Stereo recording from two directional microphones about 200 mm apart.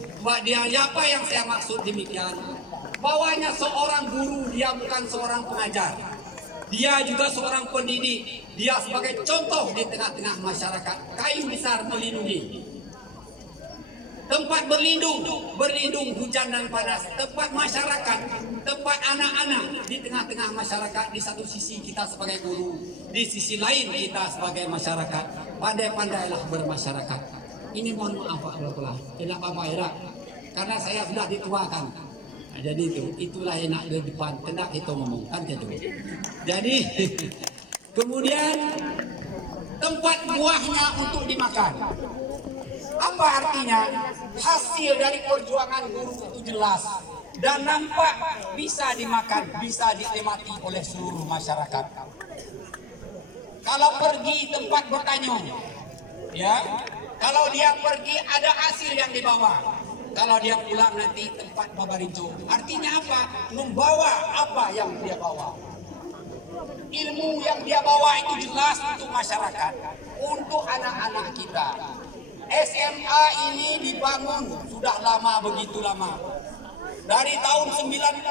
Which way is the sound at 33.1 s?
30° right (ahead or behind).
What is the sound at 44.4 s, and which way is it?
A man's voice, 30° right (ahead or behind).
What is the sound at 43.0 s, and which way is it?
A woman's voice, 10° right (ahead or behind).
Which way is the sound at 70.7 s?
10° left (ahead or behind).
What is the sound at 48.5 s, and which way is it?
A woman's voice, centre (ahead or behind).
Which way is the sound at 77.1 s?
30° left (ahead or behind).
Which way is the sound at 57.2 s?
35° left (ahead or behind).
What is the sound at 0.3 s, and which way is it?
A man's voice, 30° right (ahead or behind).